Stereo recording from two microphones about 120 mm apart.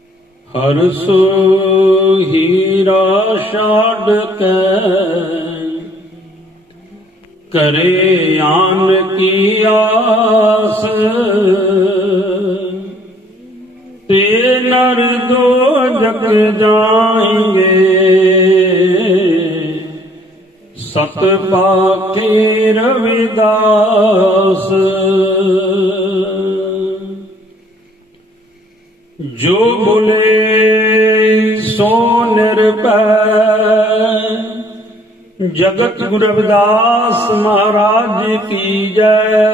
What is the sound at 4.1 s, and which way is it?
Mantra, 15° right (ahead or behind).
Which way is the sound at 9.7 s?
15° right (ahead or behind).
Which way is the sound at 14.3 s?
15° right (ahead or behind).